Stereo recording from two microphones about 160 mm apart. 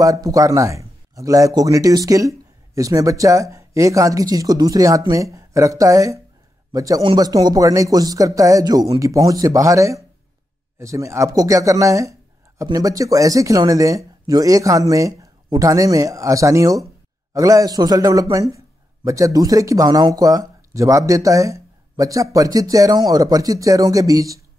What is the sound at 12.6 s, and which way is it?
Speech, 20° right (ahead or behind).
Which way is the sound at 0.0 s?
20° right (ahead or behind).